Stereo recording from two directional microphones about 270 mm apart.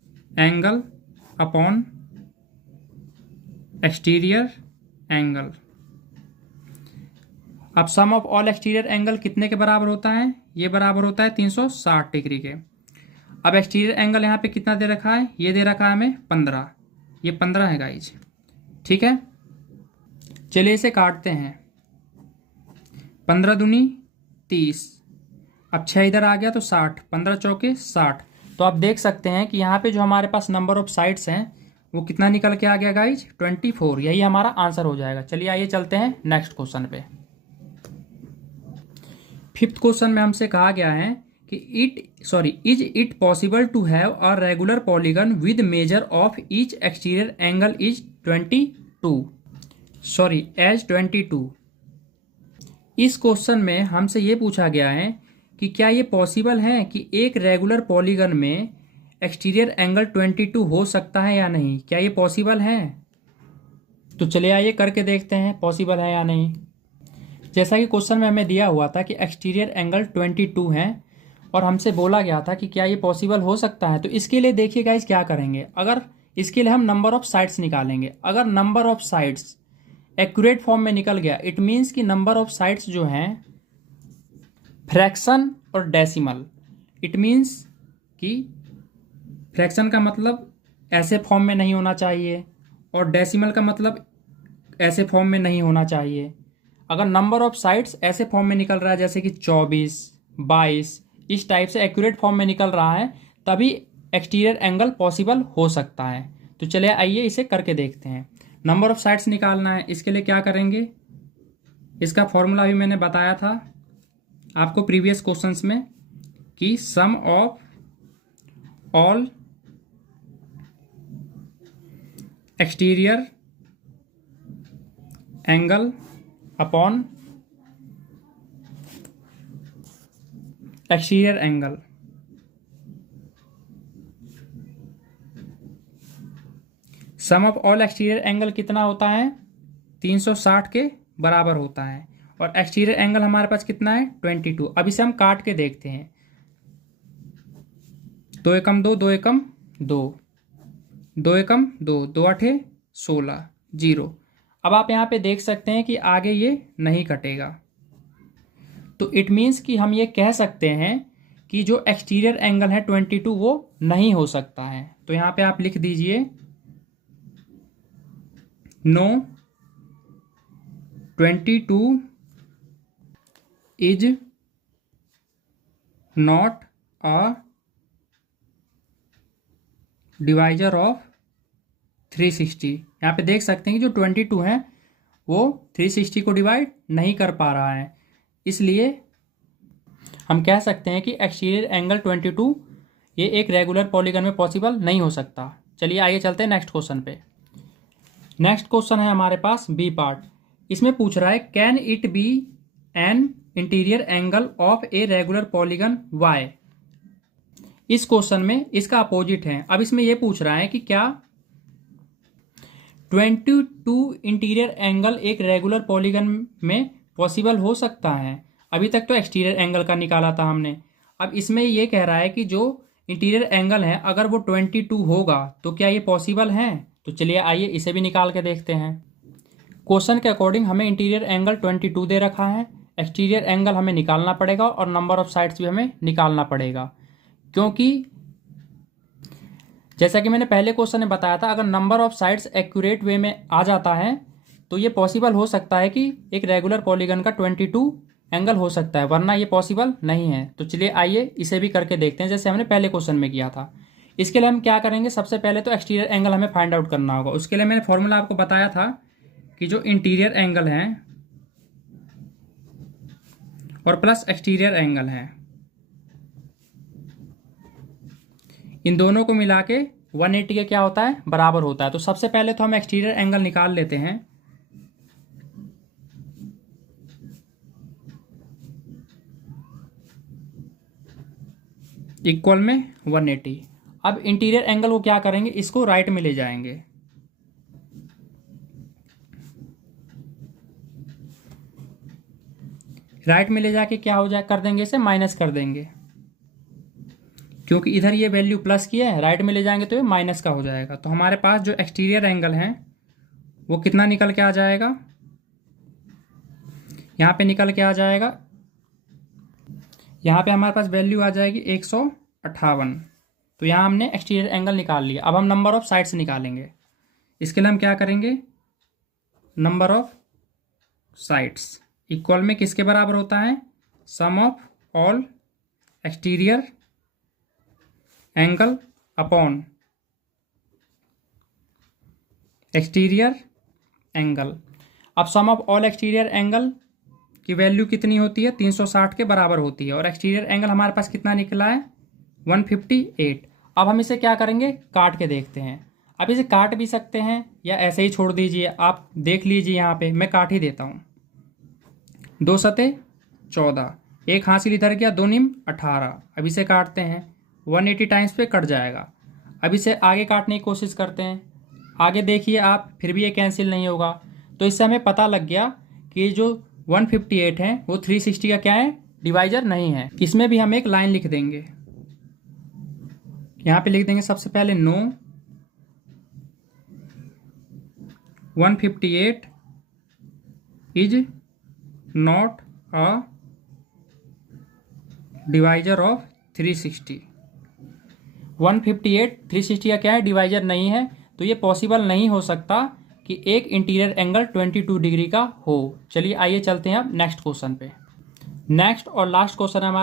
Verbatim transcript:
Angle upon exterior angle. अब सम of all exterior angle कितने के बराबर होता है? ये बराबर होता है तीन सौ साठ डिग्री के। अब एक्सटीरियर एंगल यहाँ पे कितना दे रखा है? ये दे रखा है हमें पंद्रह, ये पंद्रह है गाइज, ठीक है। चलिए इसे काटते हैं, पंद्रह दूनी तीस, अब छः इधर आ गया तो साठ, पंद्रह चौके साठ। तो आप देख सकते हैं कि यहाँ पे जो हमारे पास नंबर ऑफ साइड्स हैं वो कितना निकल के आ गया गाइज? Twenty four. यही हमारा आंसर हो जाएगा। चलिए आइए चलते हैं नेक्स्ट क्वेश्चन पे। फिफ्थ क्वेश्चन में हमसे कहा गया है कि it sorry is it possible to have a regular polygon with measure of each exterior angle is twenty two sorry as twenty two. इस क्वेश्चन में हमसे ये पूछा गया है कि क्या ये पॉसिबल है कि एक रेगुलर पॉलीगन में एक्सटीरियर एंगल बाईस हो सकता है या नहीं? क्या ये पॉसिबल है? तो चलिए आइए करके देखते हैं पॉसिबल है या नहीं। जैसा कि क्वेश्चन में हमें दिया हुआ था कि एक्सटीरियर एंगल बाईस है और हमसे बोला गया था कि क्या ये पॉसिबल हो सकता है। तो इसके लिए देखिए गाइस क्या करेंगे, अगर इसके लिए हम नंबर ऑफ साइड्स निकालेंगे। अगर number of sides accurate form में निकल गया, इट मीन्स कि नंबर ऑफ साइड्स जो हैं फ्रैक्शन और डेसिमल, इट मीन्स कि फ्रैक्शन का मतलब ऐसे फॉर्म में नहीं होना चाहिए और डेसिमल का मतलब ऐसे फॉर्म में नहीं होना चाहिए। अगर नंबर ऑफ साइड्स ऐसे फॉर्म में निकल रहा है जैसे कि चौबीस, बाईस, इस टाइप से एक्यूरेट फॉर्म में निकल रहा है, तभी एक्सटीरियर एंगल पॉसिबल हो सकता है। तो चलिए आइए इसे करके देखते हैं। नंबर ऑफ साइड्स निकालना है, इसके लिए क्या करेंगे, इसका फॉर्मूला भी मैंने बताया था आपको प्रीवियस क्वेश्चंस में कि सम of all exterior angle upon exterior angle. Some of all exterior angle कितना होता है? तीन सौ साठ के बराबर होता है और एक्सटीरियर एंगल हमारे पास कितना है? बाईस। अब इसे हम काट के देखते हैं। दो एकम दो, दो एकम दो, दो एकम दो, दो अठे सोलह, जीरो। अब आप यहाँ पे देख सकते हैं कि आगे ये नहीं कटेगा, तो इट मीन्स कि हम ये कह सकते हैं कि जो एक्सटीरियर एंगल है बाईस वो नहीं हो सकता है। तो यहाँ पे आप लिख दीजिए नो बाईस is not a divisor of three sixty. यहाँ पे देख सकते हैं कि जो बाईस है वो थ्री सिक्सटी को डिवाइड नहीं कर पा रहा है, इसलिए हम कह सकते हैं कि एक्सटीरियर एंगल बाईस ये एक रेगुलर पॉलीगन में पॉसिबल नहीं हो सकता। चलिए आइए चलते हैं नेक्स्ट क्वेश्चन पे। नेक्स्ट क्वेश्चन है हमारे पास बी पार्ट। इसमें पूछ रहा है can it be an interior angle of a regular polygon Y. इस क्वेश्चन में इसका अपोजिट है। अब इसमें यह पूछ रहा है कि क्या ट्वेंटी टू इंटीरियर एंगल एक रेगुलर पॉलीगन में पॉसिबल हो सकता है। अभी तक तो एक्सटीरियर एंगल का निकाला था हमने। अब इसमें ये कह रहा है कि जो इंटीरियर एंगल है अगर वो ट्वेंटी टू होगा तो क्या ये पॉसिबल है। तो चलिए आइए इसे भी निकाल के देखते हैं। क्वेश्चन के अकॉर्डिंग हमें इंटीरियर एंगल ट्वेंटी टू दे रखा है, एक्सटीरियर एंगल हमें निकालना पड़ेगा और नंबर ऑफ साइड्स भी हमें निकालना पड़ेगा, क्योंकि जैसा कि मैंने पहले क्वेश्चन में बताया था अगर नंबर ऑफ साइड्स एक्यूरेट वे में आ जाता है तो ये पॉसिबल हो सकता है कि एक रेगुलर पॉलीगन का ट्वेंटी टू एंगल हो सकता है, वरना ये पॉसिबल नहीं है। तो चलिए आइए इसे भी करके देखते हैं जैसे हमने पहले क्वेश्चन में किया था। इसके लिए हम क्या करेंगे, सबसे पहले तो एक्सटीरियर एंगल हमें फाइंड आउट करना होगा। उसके लिए मैंने फॉर्मूला आपको बताया था कि जो इंटीरियर एंगल है और प्लस एक्सटीरियर एंगल है, इन दोनों को मिला के वन एटी के क्या होता है, बराबर होता है। तो सबसे पहले तो हम एक्सटीरियर एंगल निकाल लेते हैं। इक्वल में वन एटी। अब इंटीरियर एंगल को क्या करेंगे, इसको राइट में ले जाएंगे। राइट में ले जाके क्या हो जाए, कर देंगे इसे माइनस कर देंगे, क्योंकि इधर ये वैल्यू प्लस की है, राइट में ले जाएंगे तो ये माइनस का हो जाएगा। तो हमारे पास जो एक्सटीरियर एंगल है वो कितना निकल के आ जाएगा, यहाँ पे निकल के आ जाएगा, यहाँ पे हमारे पास वैल्यू आ जाएगी एक सौ अट्ठावन। तो यहाँ हमने एक्सटीरियर एंगल निकाल लिया। अब हम नंबर ऑफ साइड्स निकालेंगे। इसके लिए हम क्या करेंगे, नंबर ऑफ साइड्स इक्वल में किसके बराबर होता है, सम of all exterior angle upon exterior angle. अब सम ऑफ ऑल एक्सटीरियर एंगल की वैल्यू कितनी होती है, तीन सौ साठ के बराबर होती है, और एक्सटीरियर एंगल हमारे पास कितना निकला है, वन फिफ्टी एट। अब हम इसे क्या करेंगे, काट के देखते हैं। अब इसे काट भी सकते हैं या ऐसे ही छोड़ दीजिए, आप देख लीजिए। यहाँ पे मैं काट ही देता हूँ। दो सते चौदह, एक हासिल इधर गया, दो निम अठारह। अब इसे काटते हैं, वन एटी टाइम्स पे कट जाएगा। अब इसे आगे काटने की कोशिश करते हैं। आगे देखिए आप, फिर भी ये कैंसिल नहीं होगा। तो इससे हमें पता लग गया कि जो वन फिफ्टी एट है वो थ्री सिक्सटी का क्या है, डिवाइजर नहीं है। इसमें भी हम एक लाइन लिख देंगे। यहाँ पे लिख देंगे सबसे पहले no one fifty eight is not a divisor of three sixty. One fifty eight three sixty का क्या है, डिवाइजर नहीं है। तो ये पॉसिबल नहीं हो सकता कि एक इंटीरियर एंगल बाईस डिग्री का हो। चलिए आइए चलते हैं अब नेक्स्ट क्वेश्चन पे। नेक्स्ट और लास्ट क्वेश्चन है हमारा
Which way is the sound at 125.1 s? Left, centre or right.
Left.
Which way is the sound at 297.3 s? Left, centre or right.
Left.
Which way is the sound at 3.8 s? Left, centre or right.
Left.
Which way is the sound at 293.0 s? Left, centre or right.
Left.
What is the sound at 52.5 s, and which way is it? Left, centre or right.
Speech, left.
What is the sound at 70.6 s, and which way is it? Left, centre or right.
Speech, left.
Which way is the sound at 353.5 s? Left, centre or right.
Left.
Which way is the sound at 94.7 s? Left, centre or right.
Left.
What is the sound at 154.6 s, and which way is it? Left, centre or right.
Speech, left.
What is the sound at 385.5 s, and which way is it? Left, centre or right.
Speech, left.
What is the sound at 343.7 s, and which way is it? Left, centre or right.
Speech, centre.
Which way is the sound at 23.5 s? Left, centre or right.
Left.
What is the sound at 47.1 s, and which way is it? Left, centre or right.
Speech, left.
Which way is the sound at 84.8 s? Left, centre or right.
Centre.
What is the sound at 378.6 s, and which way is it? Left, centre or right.
Speech, left.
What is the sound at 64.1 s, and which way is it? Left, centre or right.
Speech, left.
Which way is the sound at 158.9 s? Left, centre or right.
Left.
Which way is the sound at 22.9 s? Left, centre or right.
Left.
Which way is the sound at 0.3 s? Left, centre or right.
Left.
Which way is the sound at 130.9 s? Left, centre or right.
Left.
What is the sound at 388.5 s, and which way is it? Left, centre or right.
Speech, left.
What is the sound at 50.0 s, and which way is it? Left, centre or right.
Speech, left.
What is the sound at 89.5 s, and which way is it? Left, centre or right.
Speech, left.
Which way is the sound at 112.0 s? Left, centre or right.
Left.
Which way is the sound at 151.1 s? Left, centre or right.
Left.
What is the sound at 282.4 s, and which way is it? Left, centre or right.
Speech, left.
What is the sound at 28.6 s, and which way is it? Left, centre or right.
Speech, centre.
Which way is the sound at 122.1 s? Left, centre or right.
Left.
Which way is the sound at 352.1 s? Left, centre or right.
Left.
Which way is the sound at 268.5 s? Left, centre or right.
Left.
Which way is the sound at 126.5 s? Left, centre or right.
Left.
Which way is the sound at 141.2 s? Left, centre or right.
Left.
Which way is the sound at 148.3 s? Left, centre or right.
Left.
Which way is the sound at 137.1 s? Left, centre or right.
Left.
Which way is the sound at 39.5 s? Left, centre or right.
Left.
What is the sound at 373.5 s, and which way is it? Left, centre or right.
Speech, left.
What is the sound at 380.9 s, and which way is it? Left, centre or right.
Speech, left.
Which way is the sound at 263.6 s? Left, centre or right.
Left.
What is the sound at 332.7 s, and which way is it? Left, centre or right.
Speech, left.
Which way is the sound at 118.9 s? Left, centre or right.
Left.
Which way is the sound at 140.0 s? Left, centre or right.
Left.